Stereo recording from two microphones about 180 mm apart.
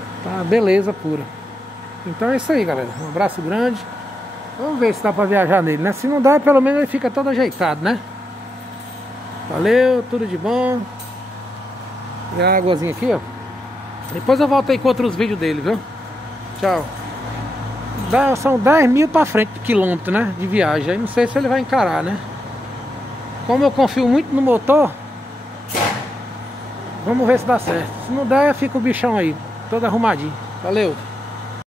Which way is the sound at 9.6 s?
Centre (ahead or behind).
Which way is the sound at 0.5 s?
5° right (ahead or behind).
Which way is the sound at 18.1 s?
15° right (ahead or behind).